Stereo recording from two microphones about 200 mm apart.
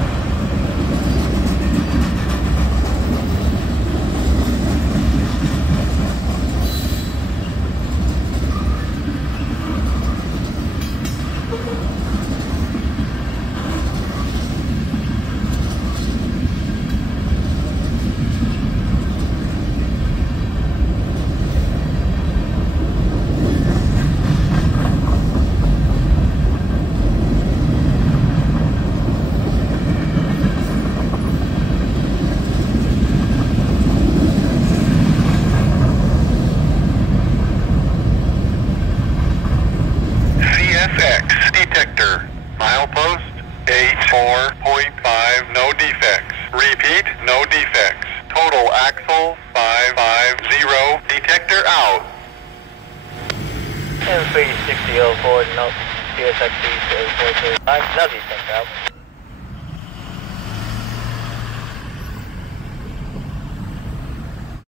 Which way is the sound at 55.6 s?
65° right (ahead or behind).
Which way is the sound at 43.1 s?
60° right (ahead or behind).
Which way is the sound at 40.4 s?
55° right (ahead or behind).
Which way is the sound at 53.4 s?
65° left (ahead or behind).